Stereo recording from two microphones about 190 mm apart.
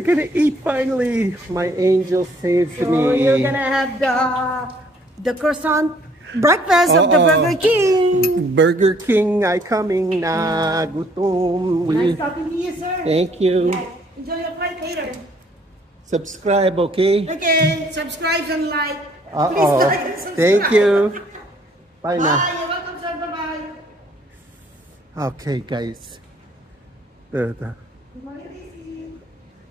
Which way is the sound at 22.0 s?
15° right (ahead or behind).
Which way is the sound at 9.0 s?
10° right (ahead or behind).